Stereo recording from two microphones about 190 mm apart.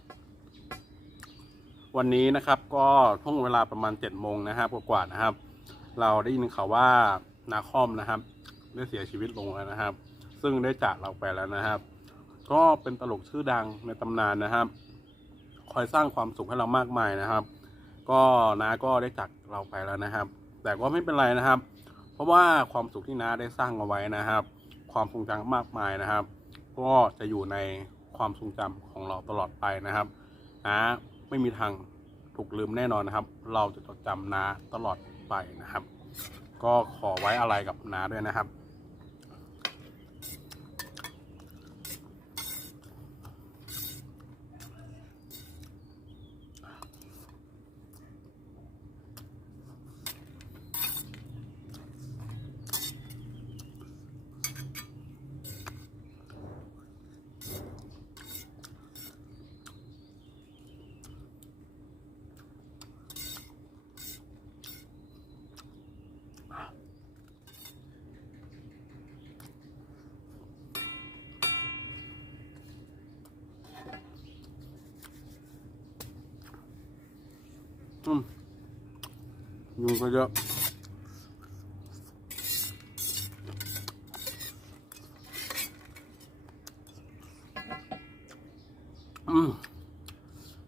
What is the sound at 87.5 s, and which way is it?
Music, 15° right (ahead or behind).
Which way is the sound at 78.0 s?
Centre (ahead or behind).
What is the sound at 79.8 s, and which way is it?
Cutlery, 5° left (ahead or behind).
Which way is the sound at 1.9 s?
Centre (ahead or behind).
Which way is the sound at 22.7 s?
Centre (ahead or behind).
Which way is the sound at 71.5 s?
20° right (ahead or behind).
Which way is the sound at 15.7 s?
Centre (ahead or behind).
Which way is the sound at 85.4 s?
Centre (ahead or behind).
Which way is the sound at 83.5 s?
Centre (ahead or behind).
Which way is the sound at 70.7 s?
15° right (ahead or behind).